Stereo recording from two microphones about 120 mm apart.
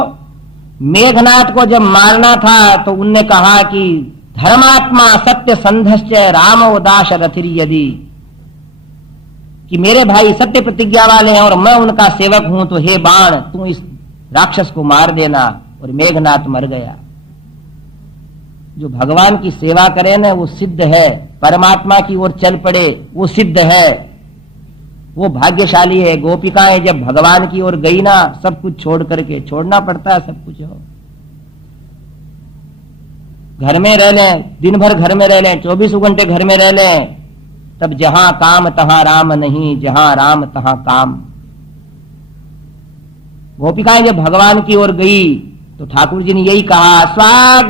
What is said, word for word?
मेघनाथ को जब मारना था तो उनने कहा कि धर्मात्मा सत्य संधश्च रामो दाशरथिर यदि, कि मेरे भाई सत्य प्रतिज्ञा वाले हैं और मैं उनका सेवक हूं, तो हे बाण तू इस राक्षस को मार देना। और मेघनाथ मर गया। जो भगवान की सेवा करे ना वो सिद्ध है, परमात्मा की ओर चल पड़े वो सिद्ध है, वो भाग्यशाली है। गोपिकाएं जब भगवान की ओर गई ना, सब कुछ छोड़ करके, छोड़ना पड़ता है सब कुछ। हो घर में रह लें, दिन भर घर में रह लें, चौबीस घंटे घर में रह लें, तब जहां काम तहां राम नहीं, जहां राम तहां काम। गोपिकाएं जब भगवान की ओर गई तो ठाकुर जी ने यही कहा, स्वाग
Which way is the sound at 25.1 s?
45° left (ahead or behind).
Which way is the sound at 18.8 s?
45° left (ahead or behind).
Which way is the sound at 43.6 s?
45° left (ahead or behind).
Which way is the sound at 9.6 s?
50° left (ahead or behind).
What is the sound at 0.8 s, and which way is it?
A man's voice, 50° left (ahead or behind).